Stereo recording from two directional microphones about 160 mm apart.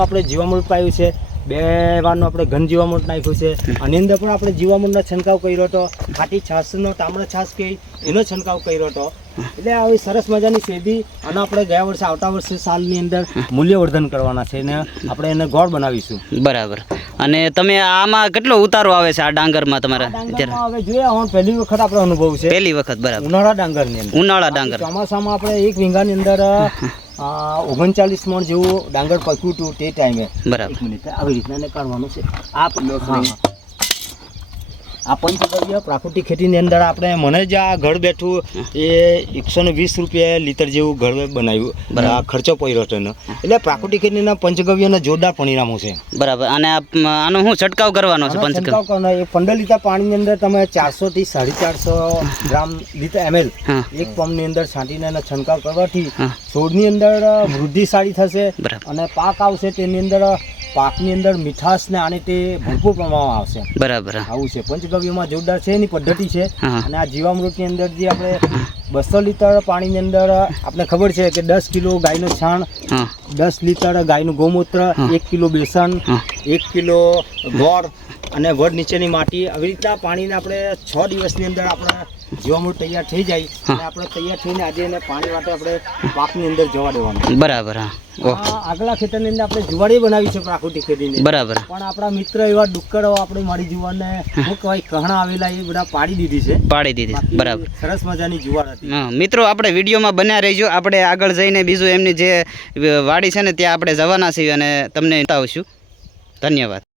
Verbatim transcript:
આપણે જીવામૃત પાયું છે, બે વારનું આપણે ઘન જીવામૃત નાખ્યું છે. આની અંદર પણ આપણે જીવામૃતનો છંટકાવ કર્યો હતો. ખાટી છાશનો તાંબડા છાશ કે એનો છંટકાવ કર્યો હતો. એટલે આવી સરસ મજાની શેરડી અને આપણે ગયા વર્ષે આવતા વર્ષે સાલની અંદર મૂલ્યવર્ધન કરવાના છે ને આપણે એને ગોળ બનાવીશું. બરાબર. અને તમે આમાં કેટલો ઉતારો આવે છે આ ડાંગરમાં તમારા? હવે જોઈએ, હવે પહેલી વખત આપણે અનુભવ છે. પહેલી વખત. બરાબર. ઉનાળા ડાંગરની અંદર. ઉનાળા ડાંગર. ચોમાસામાં આપણે એક વીંગાની અંદર ઓગણચાલીસ મણ જેવું ડાંગર પક્યું હતું તે ટાઈમે. બરાબર. આવી રીતના કાઢવાનું છે. આ આ પંચગવ્ય પ્રાકૃતિક ખેતીની અંદર આપણે મને જ આ ઘર બેઠું એ એકસો ને વીસ રૂપિયા લીટર જેવું ઘર બનાવ્યું, ખર્ચો પડ્યો હતો એનો. એટલે પ્રાકૃતિક ખેતીના પંચગવ્યના જોરદાર પરિણામો છે. બરાબર. અને આનો શું છંટકાવ કરવાનો છે? છંટકાવ કરવાનો એ પંદર લીટર પાણીની અંદર તમે ચારસો થી સાડી ચારસો ગ્રામ લીટર એમએલ એક પંપની અંદર છાંટીને એનો છંટકાવ કરવાથી છોડની અંદર વૃદ્ધિ સારી થશે અને પાક આવશે તેની અંદર પાકની અંદર મીઠાશ ને આને તે ભરપૂર પ્રમાણમાં આવશે. બરાબર. આવું છે પંચગવ્યમાં જોરદાર છે એની પદ્ધતિ છે. અને આ જીવામૃતની અંદર જે આપણે બસો લીટર પાણીની અંદર આપણે ખબર છે કે દસ કિલો ગાયનું છાણ, દસ લીટર ગાયનું ગૌમૂત્ર, એક કિલો બેસન, એક કિલો ગોળ અને વડ નીચેની માટી, આવી રીતના પાણીને આપણે છ દિવસની અંદર આપણે જીવામૃત તૈયાર થઈ જાય અને આપણે તૈયાર થઈને આજે એને પાણી માટે આપણે પાકની અંદર જવા દેવાનું. બરાબર. આગલા ખેતરની અંદર આપણે જુવારી બનાવી છે પ્રાકૃતિક ખેતીની. બરાબર. પણ આપણા મિત્ર એવા ડુક્કરો આપણે મારી જુવારને શું કહેવાય કહણા આવેલા એ બધા પાડી દીધી છે. પાડી દીધી. બરાબર. સરસ મજાની જુવાર હતી. હા મિત્રો, આપણે વિડીયોમાં બન્યા રહીજો. આપણે આગળ જઈને બીજું એમની જે વાડી છે ને ત્યાં આપણે જવાના છીએ અને તમને બતાવશું. ધન્યવાદ.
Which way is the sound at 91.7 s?
15° left (ahead or behind).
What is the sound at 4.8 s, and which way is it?
Speech, 60° right (ahead or behind).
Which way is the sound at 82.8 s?
55° left (ahead or behind).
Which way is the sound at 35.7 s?
30° left (ahead or behind).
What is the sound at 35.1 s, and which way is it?
Speech, 10° left (ahead or behind).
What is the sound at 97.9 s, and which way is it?
Speech, 45° left (ahead or behind).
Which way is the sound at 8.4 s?
40° right (ahead or behind).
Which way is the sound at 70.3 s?
10° left (ahead or behind).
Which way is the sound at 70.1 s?
30° left (ahead or behind).